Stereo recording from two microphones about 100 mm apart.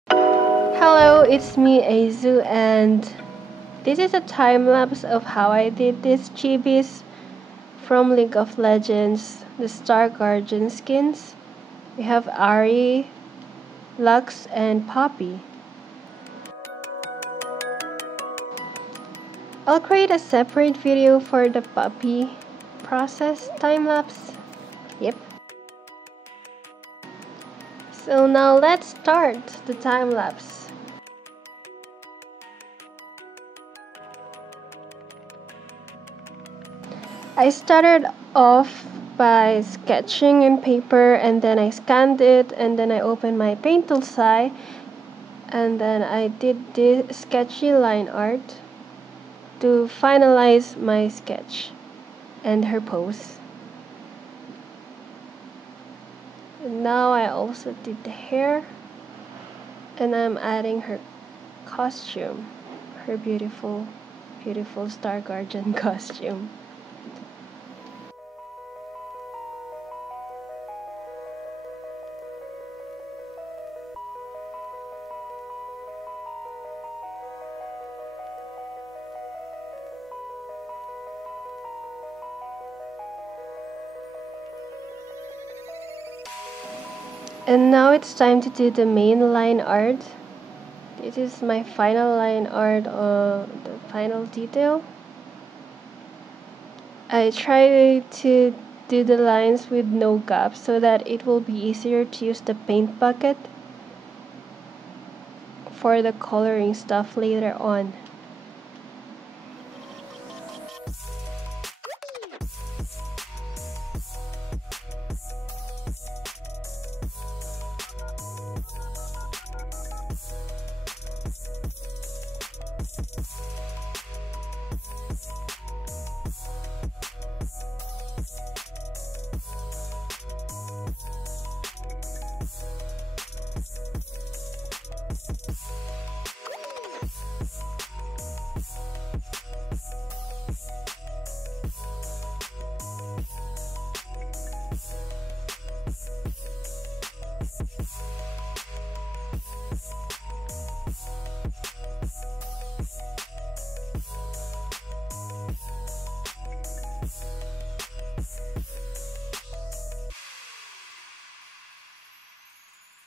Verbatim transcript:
Hello, it's me Azu, and this is a time-lapse of how I did these chibis from League of Legends, the Star Guardian skins. We have Ahri, Lux, and Poppy. I'll create a separate video for the Poppy process time-lapse. Yep. So now let's start the time-lapse. I started off by sketching in paper, and then I scanned it, and then I opened my paint tool side, and then I did this sketchy line art to finalize my sketch and her pose. And now I also did the hair, and I'm adding her costume, her beautiful, beautiful Star Guardian costume. And now it's time to do the main line art. This is my final line art of the final detail. I try to do the lines with no gaps so that it will be easier to use the paint bucket for the coloring stuff later on.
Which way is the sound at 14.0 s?
Centre (ahead or behind).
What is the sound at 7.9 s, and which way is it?
A woman's voice, 10° left (ahead or behind).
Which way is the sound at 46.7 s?
5° left (ahead or behind).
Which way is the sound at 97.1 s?
Centre (ahead or behind).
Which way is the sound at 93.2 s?
5° left (ahead or behind).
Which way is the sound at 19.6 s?
Centre (ahead or behind).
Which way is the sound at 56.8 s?
5° left (ahead or behind).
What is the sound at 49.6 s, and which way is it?
Speech, 5° left (ahead or behind).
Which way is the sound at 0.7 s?
Centre (ahead or behind).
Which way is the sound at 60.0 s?
5° left (ahead or behind).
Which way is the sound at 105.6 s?
5° left (ahead or behind).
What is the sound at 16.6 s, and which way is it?
Music, 25° left (ahead or behind).